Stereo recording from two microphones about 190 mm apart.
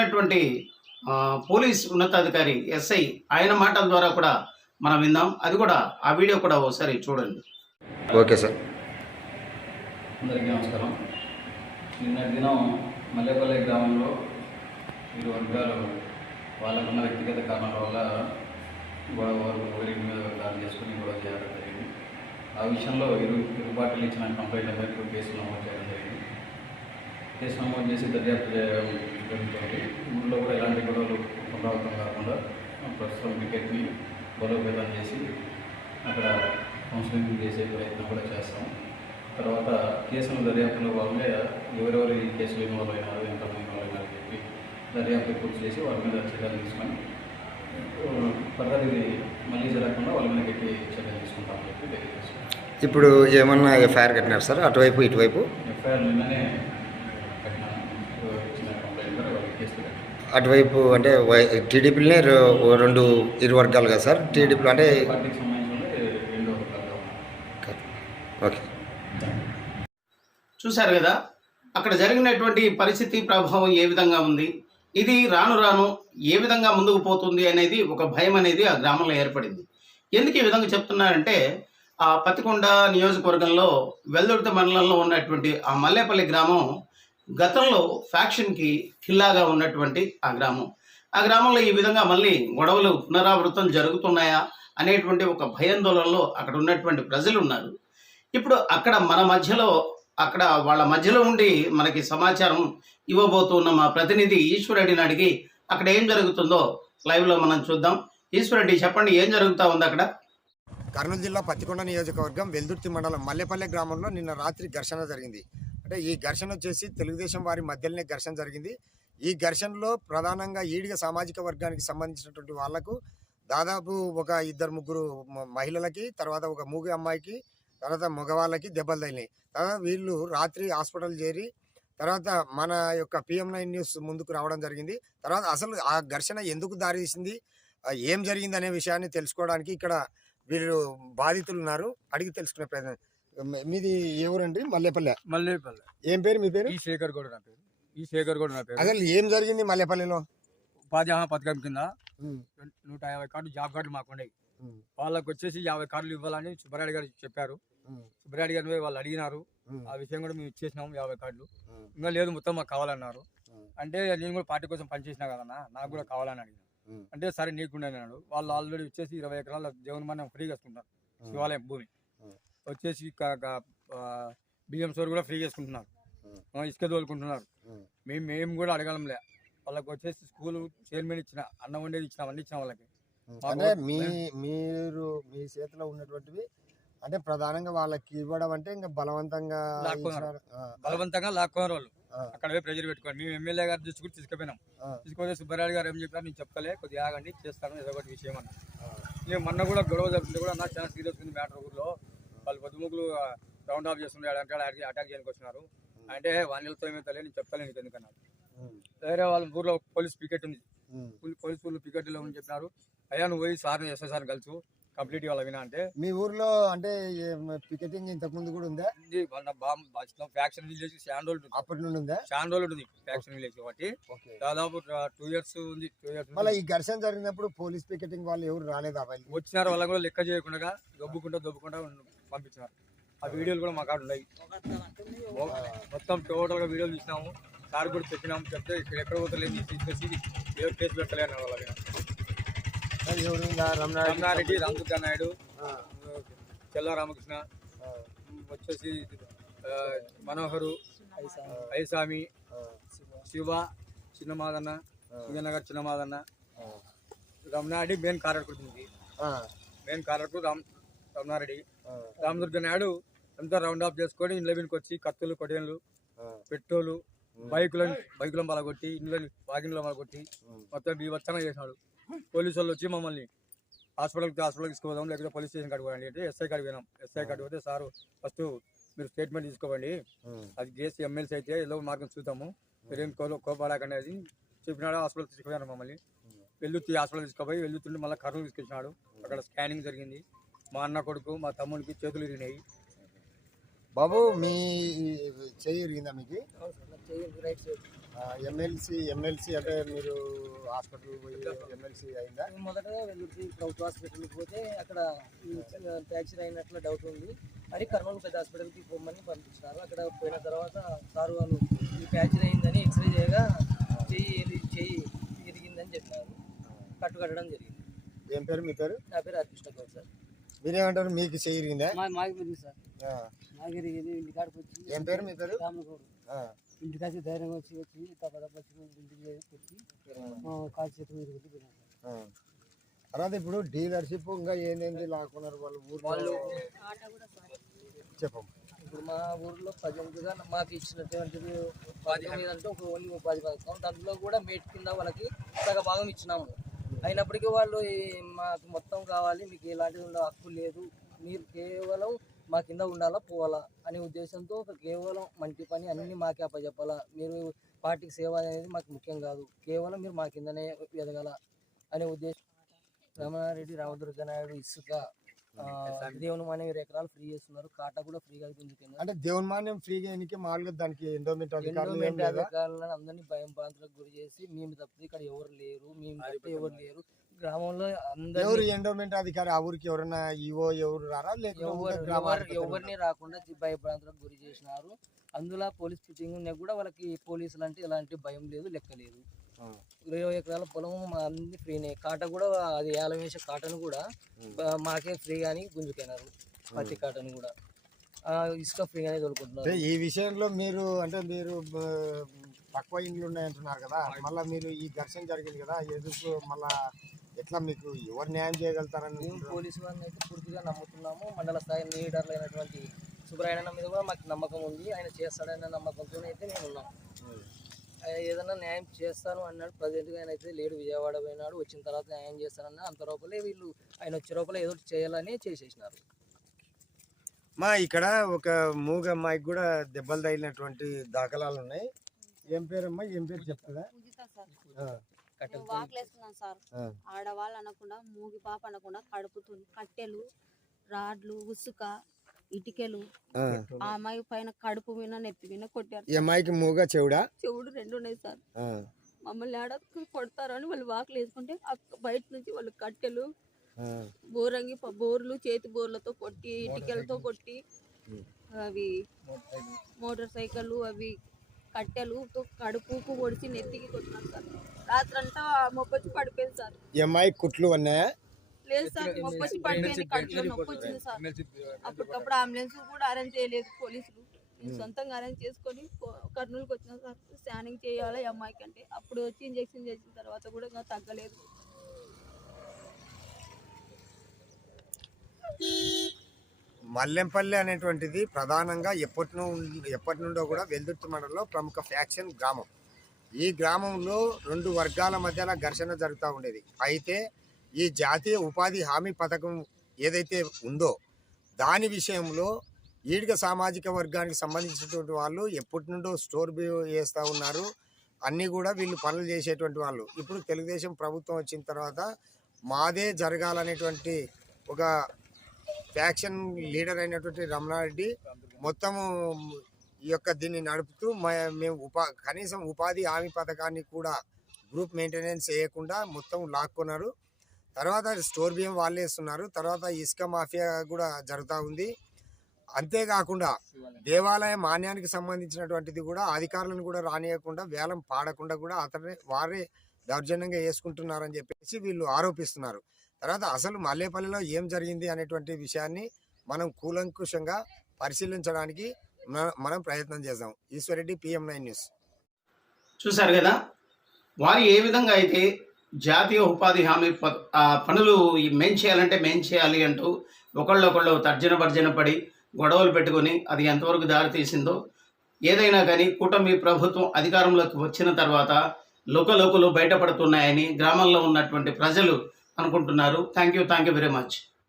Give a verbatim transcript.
Police ఉన్నతాధికారి SI ఆయన మాటల ద్వారా కూడా మనం విందాం. అది కూడా ఆ వీడియో కూడా ఒకసారి చూడండి. Okay sir. అందరికీ నమస్కారం. నిన్న దినం మల్లెపల్లి గ్రామంలో ఇరు వర్గాలు వాళ్ళకున్న వ్యక్తిగత కారణాల వల్ల గొడవ ఒకరి మీద దాడి చేసుకుని గొడవ చేయడం జరిగింది. ఆ విషయంలో ఇరు ఇరు పార్టీలు ఇచ్చిన కంప్లైంట్ మేరకు కేసు నమోదు చేయడం జరిగింది. కేసు నమోదు చేసి దర్యాప్తు చేయడం జరుగుతుంది. ఊళ్ళో కూడా ఎలాంటి గొడవలు పునరావృతం కాకుండా ప్రస్తుతం క్రికెట్ని బలోపేతం చేసి అక్కడ కౌన్సిలింగ్ చేసే ప్రయత్నం కూడా చేస్తాం. తర్వాత కేసుల దర్యాప్తులో భాగంగా ఎవరెవరు ఈ కేసులు ఇన్వాల్వ్ అయినారు, ఎంతమంది ఇన్వాల్వ్ అయినారు అని చెప్పి దర్యాప్తు పూర్తి చేసి వాళ్ళ మీద చర్యలు తీసుకొని ఫర్దర్ ఇది మళ్ళీ జరగకుండా వాళ్ళ మీద గట్టి చర్యలు తీసుకుంటామని చెప్పి తెలియజేస్తున్నాం. ఇప్పుడు ఏమన్నా ఎఫ్ఐఆర్ కట్టినారు సార్ అటువైపు ఇటువైపు? ఎఫ్ఐఆర్ నిన్ననే కట్టినాను. ఇచ్చిన కంప్లైంట్ ద్వారా వాళ్ళకి కేసు కట్టినాను. అటువైపు అంటే టీడీపీలోనే రెండు ఇరు వర్గాలు కదా సార్? టీడీపీలో అంటే పార్టీకి సంబంధించిన రెండో వర్గాలుగా ఉన్నాయి. ఓకే, చూశారు కదా అక్కడ జరిగినటువంటి పరిస్థితి ప్రభావం ఏ విధంగా ఉంది, ఇది రాను రాను ఏ విధంగా ముందుకు పోతుంది అనేది ఒక భయం అనేది ఆ గ్రామంలో ఏర్పడింది. ఎందుకు ఈ విధంగా చెప్తున్నారంటే ఆ పత్తికొండ నియోజకవర్గంలో వెల్దుర్తి మండలంలో ఉన్నటువంటి ఆ మల్లేపల్లి గ్రామం గతంలో ఫ్యాక్షన్కి ఖిల్లాగా ఉన్నటువంటి ఆ గ్రామం. ఆ గ్రామంలో ఈ విధంగా మళ్ళీ గొడవలు పునరావృతం జరుగుతున్నాయా అనేటువంటి ఒక భయాందోళనలో అక్కడ ఉన్నటువంటి ప్రజలు ఉన్నారు. ఇప్పుడు అక్కడ మన మధ్యలో అక్కడ వాళ్ళ మధ్యలో ఉండి మనకి సమాచారం ఇవ్వబోతున్న మా ప్రతినిధి ఈశ్వరెడ్డిని అడిగి అక్కడ ఏం జరుగుతుందో లైవ్లో మనం చూద్దాం. ఈశ్వరెడ్డి, చెప్పండి, ఏం జరుగుతూ ఉంది అక్కడ? కర్నూలు జిల్లా పత్తికొండ నియోజకవర్గం వెల్దుర్తి మండలం మల్లెపల్లె గ్రామంలో నిన్న రాత్రి ఘర్షణ జరిగింది. అంటే ఈ ఘర్షణ వచ్చేసి తెలుగుదేశం వారి మధ్యలోనే ఘర్షణ జరిగింది. ఈ ఘర్షణలో ప్రధానంగా ఈడిగ సామాజిక వర్గానికి సంబంధించినటువంటి వాళ్లకు దాదాపు ఒక ఇద్దరు ముగ్గురు మహిళలకి, తర్వాత ఒక మూగ అమ్మాయికి, తర్వాత మగవాళ్ళకి దెబ్బలు తగిలినాయి. తర్వాత వీళ్ళు రాత్రి హాస్పిటల్ చేరి తర్వాత మన యొక్క పిఎం నైన్ న్యూస్ ముందుకు రావడం జరిగింది. తర్వాత అసలు ఆ ఘర్షణ ఎందుకు దారితీసింది, ఏం జరిగింది అనే విషయాన్ని తెలుసుకోవడానికి ఇక్కడ వీళ్ళు బాధితులు ఉన్నారు, అడిగి తెలుసుకునే ప్రయత్నం. మీది ఏ ఊరండి? మల్లేపల్లె. మల్లేపల్లె. ఏం పేరు మీ పేరు? ఈ శేఖర్ గౌడ్ నా పేరు. ఈ శేఖర్ గౌడ్ నా పేరు. అసలు ఏం జరిగింది మల్లేపల్లెలో? ఉపాధి హామీ పథకం కింద నూట యాభై కార్డు జాబ్ కార్డులు మాకుండేవి. వాళ్ళకి వచ్చేసి యాభై కార్డులు ఇవ్వాలని సుబ్బారెడ్డి గారు చెప్పారు. సుబ్బారెడ్డి గారిని వాళ్ళు అడిగినారు. ఆ విషయం కూడా మేము ఇచ్చేసినాము యాభై కార్డులు. ఇంకా లేదు మొత్తం మాకు కావాలన్నారు. అంటే నేను కూడా పార్టీ కోసం పనిచేసినా కదన్నా, నాకు కూడా కావాలని అడిగిన. అంటే సరే నీకుండే అన్నాడు. వాళ్ళు ఆల్రెడీ వచ్చేసి ఇరవై ఎకరాల దేవుని మనం ఫ్రీగా వేసుకుంటారు. శివాలయం భూమి వచ్చేసి బియ్యం సోరు కూడా ఫ్రీగా వేసుకుంటున్నారు, ఇసుక తోలుకుంటున్నారు. మేము మేము కూడా అడగలంలే. వాళ్ళకి వచ్చేసి స్కూల్ చైర్మన్ ఇచ్చిన, అన్నం వండేది ఇచ్చిన, అన్ని ఇచ్చిన వాళ్ళకి. అంటే మీ మీరు మీ చేతిలో ఉన్నటువంటివి అంటే ప్రధానంగా వాళ్ళకి ఇవ్వడం అంటే ఇంకా బలవంతంగా బలవంతంగా లాక్కున్నారు వాళ్ళు. అక్కడ ప్రెజర్ పెట్టుకోండి. మేము ఎమ్మెల్యే గారు తీసుకుని తీసుకుపోయినాం. తీసుకొస్తే సుబ్బారెడ్డి గారు ఏం చెప్పారు, నేను చెప్పలే, కొద్దిగా ఆగండి చేస్తాను ఏదో ఒకటి విషయం అన్న. నేను మొన్న కూడా గొడవ జరుగుతుంది కూడా నాకు చాలా సీరియస్ ఉంది మ్యాటర్. ఊర్లో వాళ్ళు పొద్దుముగ్గులు రౌండ్ ఆఫ్ చేస్తుండే అంటే అటాక్ చేయడానికి వచ్చినారు. అంటే వాణిలతో ఏమో తెలియదు, నేను చెప్పలే నీకు ఎందుకన్నారు. వేరే వాళ్ళ ఊర్లో పోలీస్ పికెట్ ఉంది, పోలీసు ఊర్లో పికెట్లో అని చెప్పినారు. అయ్యా నువ్వు పోయి సార్ని ఎస్ఐ సార్ కలుసు కంప్లీట్ ఇవ్వాలి వినా అంటే. మీ ఊర్లో అంటే పికెటింగ్ ఇంతకు ముందు కూడా ఉందా? ఫ్యాక్షన్ విలేజ్ శాండోల్ అప్పటి నుండి ఉందా? శాండోల్ ఉంటుంది ఫ్యాక్షన్ విలేజ్ కాబట్టి దాదాపు టూ ఇయర్స్ ఉంది. టూ ఇయర్స్ మళ్ళీ ఈ ఘర్షణ జరిగినప్పుడు పోలీస్ పికెటింగ్ వాళ్ళు ఎవరు రాలేదా? వచ్చినారు, వాళ్ళ కూడా లెక్క చేయకుండా దొబ్బుకుంటా దొబ్బుకుంటా పంపించినారు. ఆ వీడియోలు కూడా మా కాడ ఉన్నాయి. మొత్తం టోటల్ గా వీడియోలు చూసినాము. సార్ కూడా చెప్పినాము. చెప్తే ఇక్కడ ఎక్కడ పోతలేదు తీసుకొచ్చి ఎవరు కేసు పెట్టలేరు వాళ్ళ రమణారెడ్డి, రామదుర్గా నాయుడు, చెల్ల రామకృష్ణ, వచ్చేసి మనోహరు, ఐసామి, శివ, చిన్నమాదన్న, సింగనగర్ చిన్నమాదన్న, రమణారెడ్డి మెయిన్ కార్యకర్తుంది. మెయిన్ కార్యకర్త రామ్ రమణారెడ్డి, రామదుర్గా నాయుడు అంతా రౌండ్ ఆఫ్ చేసుకొని ఇండ్ల మీదకి వచ్చి కత్తులు, కొడేళ్ళు, పెట్రోలు, బైకులను బైకులను పలగొట్టి ఇండ్ల వాకింగ్లో పలగొట్టి మొత్తం బీభత్సంగా చేసినాడు. పోలీసు వాళ్ళు వచ్చి మమ్మల్ని హాస్పిటల్కి హాస్పిటల్కి తీసుకుపోదాం, లేకపోతే పోలీస్ స్టేషన్ కట్టుకోండి అంటే ఎస్ఐ కాడికి పోయినాం. ఎస్ఐ కాడికి పోతే సారు ఫస్ట్ మీరు స్టేట్మెంట్ తీసుకోండి, అది కేసు ఎమ్మెల్సీ అయితే ఏదో మార్గం చూద్దాము, మీరేం కో కోపాడకండి అది చెప్పినాడు. హాస్పిటల్ తీసుకుపోయాను మమ్మల్ని. వెల్లుత్తి హాస్పిటల్ తీసుకుపోయి వెల్లుతుండి మళ్ళీ కర్నూలు తీసుకొచ్చినాడు. అక్కడ స్కానింగ్ జరిగింది. మా అన్న కొడుకు మా తమ్ముడికి చేతులు ఇరిగినాయి. బాబు మీ చెయ్యి ఇరిగిందా మీకు? ఎమ్మెల్సీ ఎమ్మెల్సీ అంటే మీరు హాస్పిటల్ పోయి ఎమ్మెల్సీ అయిందా? మొదటగా వెళ్ళి ప్రభుత్వ హాస్పిటల్కి పోతే అక్కడ ఫ్రాక్చర్ అయినట్లు డౌట్ ఉంది అని కర్నూలు పెద్ద హాస్పిటల్కి పోమని పంపించినారు. అక్కడ పోయిన తర్వాత సారు వాళ్ళు ఈ ఫ్రాక్చర్ అయిందని ఎక్స్రే చేయగా చెయ్యి చెయ్యి ఇరిగిందని చెప్పినారు. కట్టు కట్టడం జరిగింది. ఏం పేరు మీ పేరు? నా పేరు హరికృష్ణ గౌడ్ సార్. మీరేమంటారు? మీకు చెయ్యి ఇరిగిందా? మాకు ఇరిగింది సార్. నాకు ఇరిగింది. ఇంటికాడికి వచ్చి ఏం పేరు మీ పేరు? రామగౌడ్. ఇంటికాసి ధైర్యంగా వచ్చి వచ్చి తప్ప ఇంటికి వచ్చి కాలు చేతులు ఇరుగుతుంది. అలాగే ఇప్పుడు డీలర్షిప్ ఇంకా ఏంటంటే లాక్కున్నారు వాళ్ళు ఊరు వాళ్ళు చెప్పం. ఇప్పుడు మా ఊర్లో ప్రజెంట్గా మాకు ఇచ్చినటువంటిది అంటే ఒక ఓన్లీ ఉపాధి పథకం, దాంట్లో కూడా మేట్ కింద వాళ్ళకి సగ భాగం ఇచ్చినాము. అయినప్పటికీ వాళ్ళు మాకు మొత్తం కావాలి, మీకు ఎలాంటిది ఉండే హక్కు లేదు, మీరు కేవలం మా కింద ఉండాలా పోవాలా అనే ఉద్దేశంతో కేవలం మంటి పని అన్ని మాకే అప్పచెప్పాలా, మీరు పార్టీకి సేవ అనేది మాకు ముఖ్యం కాదు, కేవలం మీరు మా కిందనే ఎదగల అనే ఉద్దేశం. రమణారెడ్డి రామదుర్గ నాయుడు ఇసుక దేవుని మాన్యం ఇరవై ఎకరాలు ఫ్రీ చేస్తున్నారు. కాటా కూడా ఫ్రీగా గుంజుతుంది. అంటే దేవుని మాన్యం ఫ్రీగా మామూలుగా దానికి ఎండోమెంట్ అధికారులను అందరినీ భయం ప్రాంతాలకు గురి చేసి మేము తప్పితే ఇక్కడ ఎవరు లేరు, మేము తప్పితే ఎవరు లేరు గ్రామంలో అందరూ ఎండోమెంట్ అధికారి ఆ ఊరికి ఎవరైనా ఈవో ఎవరు రారా ఎవరిని రాకుండా భయ ప్రాంతాలకు గురి చేసినారు. అందులో పోలీస్ ఫిట్టింగ్ కూడా వాళ్ళకి పోలీసులు అంటే ఎలాంటి భయం లేదు, లెక్క లేదు. ఇరవై ఎకరాల పొలం అన్ని ఫ్రీనే. కాట కూడా అది ఏలం వేసే కాటను కూడా మాకే ఫ్రీ అని గుంజుకున్నారు. పత్తి కాటను కూడా ఇసుక ఫ్రీగానే తోలుకుంటున్నారు. ఈ విషయంలో మీరు అంటే మీరు తక్కువ ఇండ్లు ఉన్నాయంటున్నారు కదా, మళ్ళీ మీరు ఈ ఘర్షణ జరిగింది కదా, ఎదురు మళ్ళా ఎట్లా మీకు ఎవరు న్యాయం చేయగలుగుతారని మేము పోలీసు వారిని అయితే పూర్తిగా నమ్ముతున్నాము. మండల స్థాయి లీడర్లు అయినటువంటి సుబ్రహ్మణ్యం మీద కూడా మాకు నమ్మకం ఉంది. ఆయన చేస్తాడన్న నమ్మకంతో అయితే మేము ఉన్నాం. ఏదైనా న్యాయం చేస్తాను అన్నాడు. ప్రజెంట్గా ఆయన అయితే లేడు, విజయవాడ పోయినాడు. వచ్చిన తర్వాత న్యాయం చేస్తానన్నా అంత లోపలే వీళ్ళు ఆయన వచ్చే లోపల ఏదో చేయాలని చేసేసినారు. మా ఇక్కడ ఒక మూగ అమ్మాయికి కూడా దెబ్బలు తగిలినటువంటి దాఖలాలు ఉన్నాయి. ఏం పేరమ్మా? ఏం పేరు చెప్తుందా? వాకలేస్తున్నాను సార్. ఆడవాళ్ళు అనకుండా మూగి పాప అనకుండా కడుపుతుంది. కట్టెలు, రాడ్లు, ఉసుక, ఇటుకలు ఆ అమ్మాయి పైన కడుపు మీద నెత్తి మీద కొట్టారు. ఈ అమ్మాయికి మూగ చెవుడా? చెవుడు రెండు ఉన్నాయి సార్. మమ్మల్ని ఆడ కొడతారు అని వాళ్ళు వాకులు వేసుకుంటే బయట నుంచి వాళ్ళు కట్టెలు, బోరంగి బోర్లు, చేతి బోర్లతో కొట్టి, ఇటుకలతో కొట్టి, అవి మోటార్ సైకిళ్ళు, అవి కట్టెలు కడుపుకు పొడిచి నెత్తికి కొట్టినారు సార్. రాత్రి అంతా మొప్పొచ్చి పడిపోయింది సార్. ఈ అమ్మాయి కుట్లు ఉన్నాయా? లేదు సార్, మొప్పొచ్చి పడిపోయింది, కడుపులో నొప్పి వచ్చింది సార్. అప్పటికప్పుడు అంబులెన్స్ కూడా అరేంజ్ చేయలేదు పోలీసులు. నేను సొంతంగా అరేంజ్ చేసుకొని కర్నూలుకి వచ్చిన సార్. స్కానింగ్ చేయాలి ఈ అమ్మాయికి అంటే అప్పుడు వచ్చి ఇంజక్షన్ చేసిన తర్వాత కూడా ఇంకా తగ్గలేదు. మల్లెంపల్లి అనేటువంటిది ప్రధానంగా ఎప్పటి నుండి ఎప్పటి నుండో కూడా వెల్దుర్తి మండలంలో ప్రముఖ ఫ్యాక్షన్ గ్రామం. ఈ గ్రామంలో రెండు వర్గాల మధ్యన ఘర్షణ జరుగుతూ ఉండేది. అయితే ఈ జాతీయ ఉపాధి హామీ పథకం ఏదైతే ఉందో దాని విషయంలో ఈడిగ సామాజిక వర్గానికి సంబంధించినటువంటి వాళ్ళు ఎప్పటి నుండో స్టోర్ వేస్తూ ఉన్నారు. అన్నీ కూడా వీళ్ళు పనులు చేసేటువంటి వాళ్ళు. ఇప్పుడు తెలుగుదేశం ప్రభుత్వం వచ్చిన తర్వాత మాదే జరగాలనేటువంటి ఒక ఫ్యాక్షన్ లీడర్ అయినటువంటి రమణారెడ్డి మొత్తము ఈ యొక్క దీన్ని నడుపుతూ మేము ఉపా కనీసం ఉపాధి హామీ పథకాన్ని కూడా గ్రూప్ మెయింటెనెన్స్ చేయకుండా మొత్తం లాక్కున్నారు. తర్వాత స్టోర్ బియ్యం వాళ్ళే ఇస్తున్నారు. తర్వాత ఇసుక మాఫియా కూడా జరుగుతూ ఉంది. అంతేకాకుండా దేవాలయ మాన్యానికి సంబంధించినటువంటిది కూడా అధికారులను కూడా రానియకుండా వేలం పాడకుండా కూడా అతనే వారే దౌర్జన్యంగా వేసుకుంటున్నారని చెప్పేసి వీళ్ళు ఆరోపిస్తున్నారు. తర్వాత అసలు మల్లేపల్లిలో ఏం జరిగింది అనేటువంటి విషయాన్ని మనం కూలంకుషంగా పరిశీలించడానికి మనం ప్రయత్నం చేద్దాం. Eswar Reddy, PM nine news. చూశారు కదా వారు ఏ విధంగా అయితే జాతీయ ఉపాధి హామీ పనులు మేం చేయాలంటే మేం చేయాలి అంటూ ఒకళ్ళొకళ్ళు తర్జన భర్జన పడి గొడవలు పెట్టుకొని అది ఎంతవరకు దారితీసిందో. ఏదైనా కానీ కూటమి ప్రభుత్వం అధికారంలోకి వచ్చిన తర్వాత లోకలోకులు బయటపడుతున్నాయని గ్రామంలో ఉన్నటువంటి ప్రజలు అనుకుంటున్నారు. Thank you thank you very much.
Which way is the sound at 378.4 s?
20° right (ahead or behind).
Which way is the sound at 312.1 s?
15° left (ahead or behind).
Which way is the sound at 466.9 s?
45° right (ahead or behind).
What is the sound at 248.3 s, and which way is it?
Music, centre (ahead or behind).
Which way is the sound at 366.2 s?
10° left (ahead or behind).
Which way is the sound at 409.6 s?
15° left (ahead or behind).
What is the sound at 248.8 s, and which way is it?
Speech, 5° left (ahead or behind).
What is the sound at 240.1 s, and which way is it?
Speech, 40° left (ahead or behind).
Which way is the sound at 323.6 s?
10° left (ahead or behind).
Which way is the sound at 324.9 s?
15° right (ahead or behind).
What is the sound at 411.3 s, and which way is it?
Speech, centre (ahead or behind).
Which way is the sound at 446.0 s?
50° right (ahead or behind).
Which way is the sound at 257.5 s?
15° left (ahead or behind).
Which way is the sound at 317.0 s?
10° left (ahead or behind).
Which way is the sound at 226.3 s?
15° right (ahead or behind).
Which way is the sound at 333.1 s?
15° right (ahead or behind).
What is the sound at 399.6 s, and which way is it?
Speech, 55° right (ahead or behind).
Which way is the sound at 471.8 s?
5° left (ahead or behind).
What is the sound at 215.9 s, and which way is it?
Speech, 15° right (ahead or behind).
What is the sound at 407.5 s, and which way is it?
Speech, 20° right (ahead or behind).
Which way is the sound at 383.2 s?
5° left (ahead or behind).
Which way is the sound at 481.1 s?
25° right (ahead or behind).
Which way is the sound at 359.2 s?
15° left (ahead or behind).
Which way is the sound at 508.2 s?
5° right (ahead or behind).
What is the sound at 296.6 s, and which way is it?
Speech, 5° left (ahead or behind).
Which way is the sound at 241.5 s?
50° left (ahead or behind).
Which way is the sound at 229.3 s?
10° left (ahead or behind).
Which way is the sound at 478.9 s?
5° left (ahead or behind).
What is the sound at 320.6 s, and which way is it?
Speech, 15° right (ahead or behind).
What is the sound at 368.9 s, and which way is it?
Speech, 25° right (ahead or behind).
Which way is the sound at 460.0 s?
5° left (ahead or behind).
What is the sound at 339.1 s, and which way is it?
Speech, 20° left (ahead or behind).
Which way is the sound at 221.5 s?
30° right (ahead or behind).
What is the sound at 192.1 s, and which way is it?
A man's voice, 20° right (ahead or behind).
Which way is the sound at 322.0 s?
5° left (ahead or behind).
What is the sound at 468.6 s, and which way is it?
Speech, 5° left (ahead or behind).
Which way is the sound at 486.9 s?
Centre (ahead or behind).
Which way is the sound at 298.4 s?
15° right (ahead or behind).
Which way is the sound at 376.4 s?
10° left (ahead or behind).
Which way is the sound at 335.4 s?
25° right (ahead or behind).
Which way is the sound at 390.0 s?
Centre (ahead or behind).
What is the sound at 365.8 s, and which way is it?
Speech, 10° right (ahead or behind).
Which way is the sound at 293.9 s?
10° right (ahead or behind).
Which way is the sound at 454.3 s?
5° left (ahead or behind).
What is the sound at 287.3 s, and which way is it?
Speech, 10° left (ahead or behind).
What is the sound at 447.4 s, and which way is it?
Speech, 10° left (ahead or behind).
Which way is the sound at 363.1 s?
5° left (ahead or behind).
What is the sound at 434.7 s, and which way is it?
Speech, 20° right (ahead or behind).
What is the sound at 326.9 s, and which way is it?
Speech, 10° left (ahead or behind).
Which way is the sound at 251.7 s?
10° left (ahead or behind).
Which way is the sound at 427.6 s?
Centre (ahead or behind).